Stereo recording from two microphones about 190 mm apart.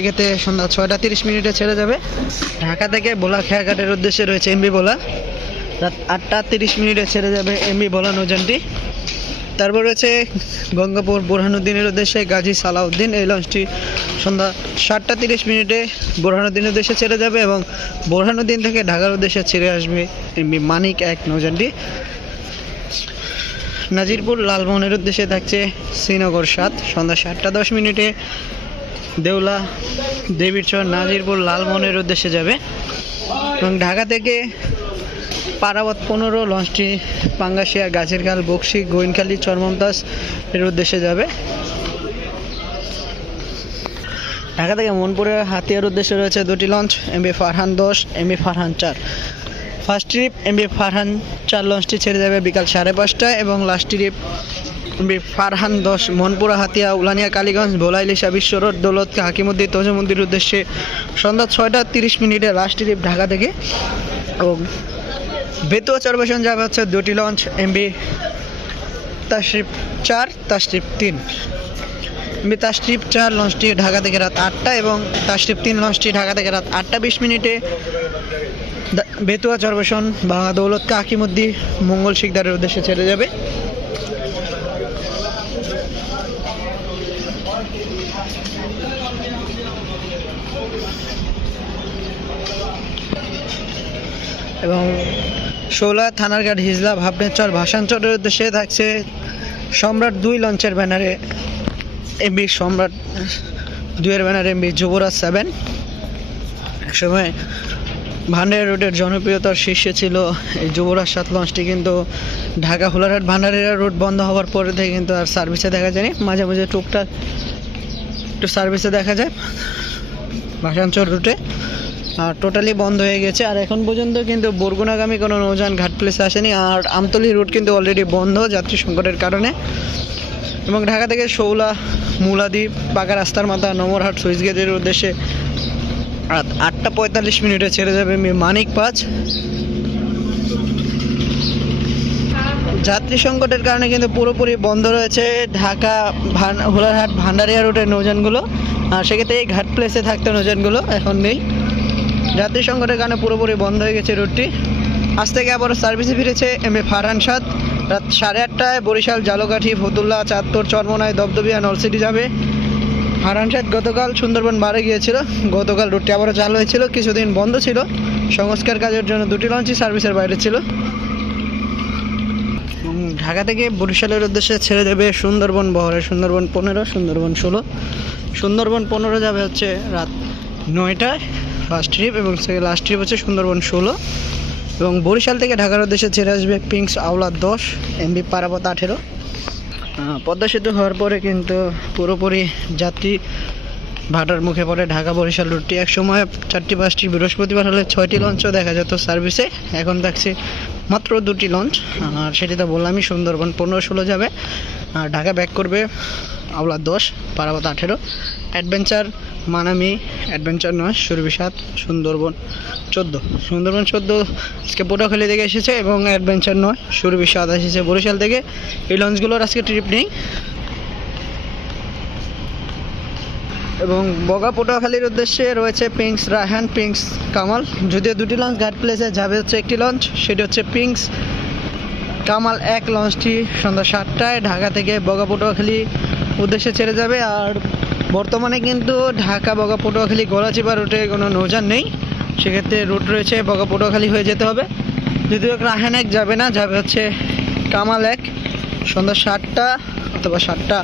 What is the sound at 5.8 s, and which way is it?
Speech, 10° right (ahead or behind).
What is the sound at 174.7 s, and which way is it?
A man's voice, 10° left (ahead or behind).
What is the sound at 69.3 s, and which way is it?
Speech, 10° right (ahead or behind).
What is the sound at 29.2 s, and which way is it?
A man's voice, 10° right (ahead or behind).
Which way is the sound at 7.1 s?
15° right (ahead or behind).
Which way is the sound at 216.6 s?
25° left (ahead or behind).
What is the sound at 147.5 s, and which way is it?
A man's voice, 20° left (ahead or behind).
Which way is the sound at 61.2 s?
15° left (ahead or behind).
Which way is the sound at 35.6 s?
10° right (ahead or behind).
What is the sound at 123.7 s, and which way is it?
Speech, 30° right (ahead or behind).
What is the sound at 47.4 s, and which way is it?
Speech, 40° left (ahead or behind).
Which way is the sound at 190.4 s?
5° right (ahead or behind).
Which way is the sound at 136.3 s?
Centre (ahead or behind).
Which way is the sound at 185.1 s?
10° left (ahead or behind).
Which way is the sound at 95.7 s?
5° left (ahead or behind).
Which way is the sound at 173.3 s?
5° right (ahead or behind).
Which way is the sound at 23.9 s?
5° right (ahead or behind).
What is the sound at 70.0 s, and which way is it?
Speech, centre (ahead or behind).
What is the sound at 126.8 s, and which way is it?
Speech, 25° left (ahead or behind).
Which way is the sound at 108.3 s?
5° left (ahead or behind).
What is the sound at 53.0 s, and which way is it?
A man's voice, 10° left (ahead or behind).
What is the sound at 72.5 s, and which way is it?
Speech, centre (ahead or behind).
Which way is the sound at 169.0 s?
10° right (ahead or behind).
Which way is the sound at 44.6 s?
10° right (ahead or behind).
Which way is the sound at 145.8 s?
25° left (ahead or behind).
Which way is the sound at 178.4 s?
Centre (ahead or behind).